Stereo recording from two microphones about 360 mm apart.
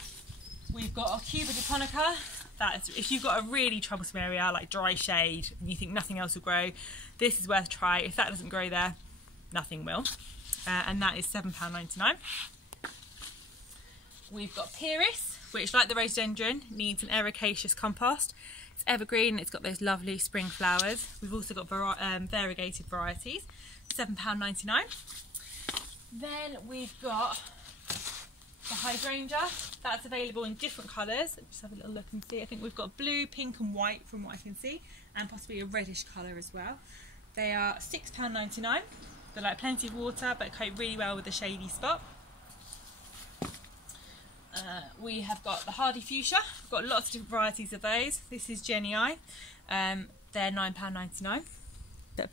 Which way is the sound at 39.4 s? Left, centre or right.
Centre.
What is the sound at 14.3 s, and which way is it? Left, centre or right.
Speech, centre.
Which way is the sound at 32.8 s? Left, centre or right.
Centre.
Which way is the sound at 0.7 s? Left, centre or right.
Centre.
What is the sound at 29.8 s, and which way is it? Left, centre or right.
A woman's voice, centre.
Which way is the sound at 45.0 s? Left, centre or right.
Centre.